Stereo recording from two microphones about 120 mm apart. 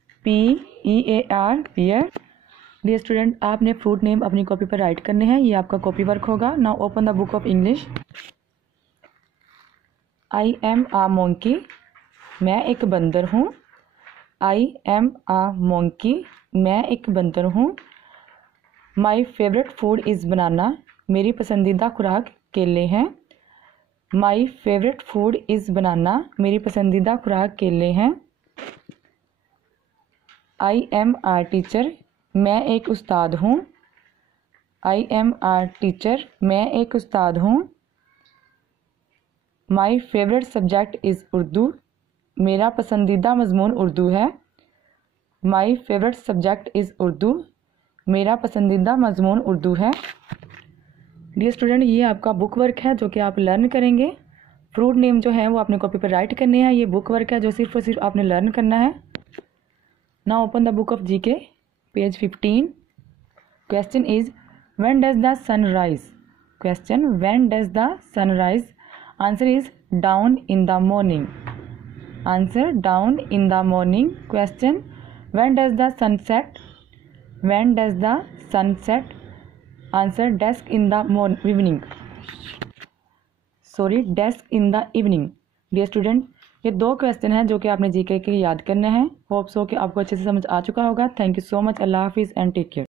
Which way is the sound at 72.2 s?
45° right (ahead or behind).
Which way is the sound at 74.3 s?
55° right (ahead or behind).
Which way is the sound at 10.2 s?
40° right (ahead or behind).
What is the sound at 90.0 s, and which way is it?
A woman's voice, 55° right (ahead or behind).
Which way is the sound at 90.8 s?
40° right (ahead or behind).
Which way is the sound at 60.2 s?
45° right (ahead or behind).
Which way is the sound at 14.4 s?
45° right (ahead or behind).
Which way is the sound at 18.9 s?
45° right (ahead or behind).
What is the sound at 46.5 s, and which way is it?
Speech, 45° right (ahead or behind).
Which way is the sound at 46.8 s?
35° right (ahead or behind).